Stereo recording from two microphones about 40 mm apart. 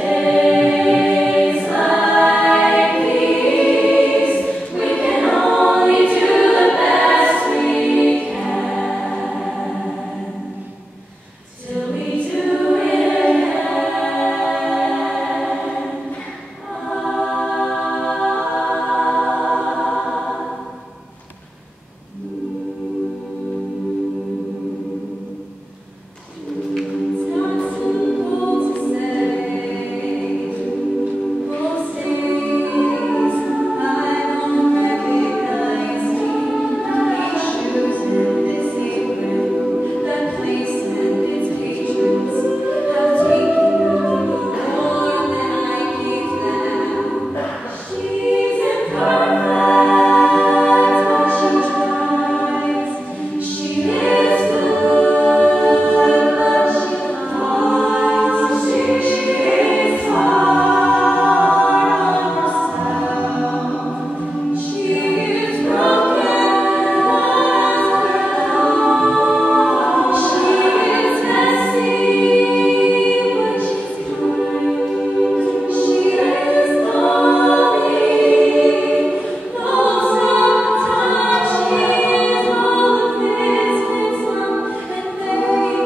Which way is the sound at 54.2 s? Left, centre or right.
Left.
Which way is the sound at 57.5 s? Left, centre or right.
Centre.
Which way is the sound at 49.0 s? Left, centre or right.
Centre.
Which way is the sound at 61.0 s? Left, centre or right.
Left.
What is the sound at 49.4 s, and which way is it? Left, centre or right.
Music, centre.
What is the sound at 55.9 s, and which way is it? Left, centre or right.
Choir, right.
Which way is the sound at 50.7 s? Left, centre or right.
Left.